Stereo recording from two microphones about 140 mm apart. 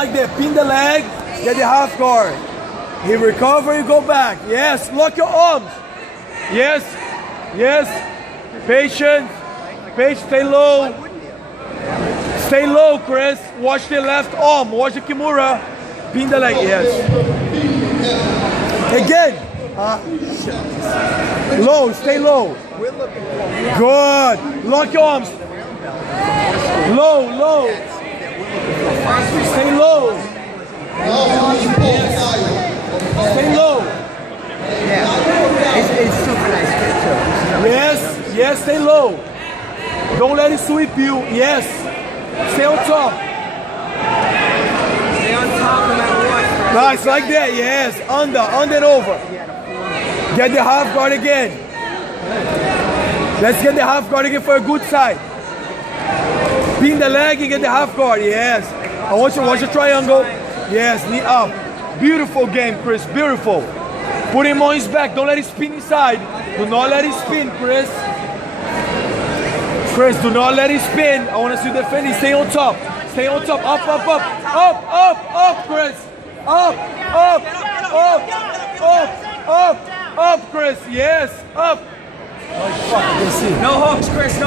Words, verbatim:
Like that, pin the leg, get the half guard. He recover, you go back. Yes, lock your arms. Yes, yes. Patient, patient, stay low. Stay low, Chris. Watch the left arm, watch the Kimura. Pin the leg, yes. Again. Uh, low, stay low. Good. Lock your arms. Low, low. Stay low. Stay low. Yeah. It's, it's super nice too. Yes, yes, stay low. Don't let it sweep you. Yes. Stay on top. Stay on top no matter what. Nice, like that. Yes. Under, under and over. Get the half guard again. Let's get the half guard again for a good side. Pin the leg and get the half guard. Yes. I want you to watch a triangle. Yes, knee up. Beautiful game, Chris. Beautiful. Put him on his back. Don't let it spin inside. Do not let it spin, Chris. Chris, do not let it spin. I want to see you defending. Stay on top. Stay on top. Up, up, up. Up, up, up, Chris. Up, up, up, up, up, up, Chris. Yes, up. No hooks, Chris. No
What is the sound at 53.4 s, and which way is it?
A man's voice, 10° left (ahead or behind).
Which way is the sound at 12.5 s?
Centre (ahead or behind).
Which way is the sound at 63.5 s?
Centre (ahead or behind).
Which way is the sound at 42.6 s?
25° right (ahead or behind).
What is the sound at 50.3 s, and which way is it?
A man's voice, 15° left (ahead or behind).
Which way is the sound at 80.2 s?
15° right (ahead or behind).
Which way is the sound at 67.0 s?
25° right (ahead or behind).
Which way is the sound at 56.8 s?
10° left (ahead or behind).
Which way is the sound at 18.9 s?
20° left (ahead or behind).